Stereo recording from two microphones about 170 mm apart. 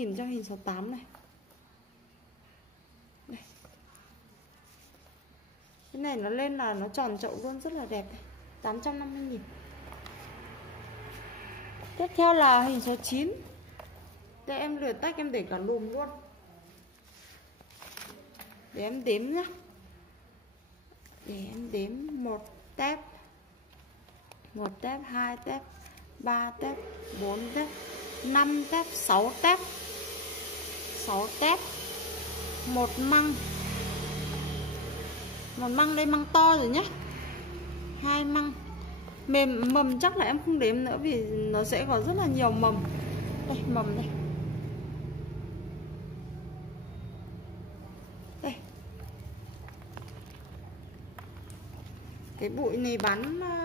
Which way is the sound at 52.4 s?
50° left (ahead or behind).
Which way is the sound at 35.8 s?
35° left (ahead or behind).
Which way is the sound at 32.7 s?
35° left (ahead or behind).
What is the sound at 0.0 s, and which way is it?
A woman's voice, 45° left (ahead or behind).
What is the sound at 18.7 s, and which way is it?
A woman's voice, 50° left (ahead or behind).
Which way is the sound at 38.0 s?
35° left (ahead or behind).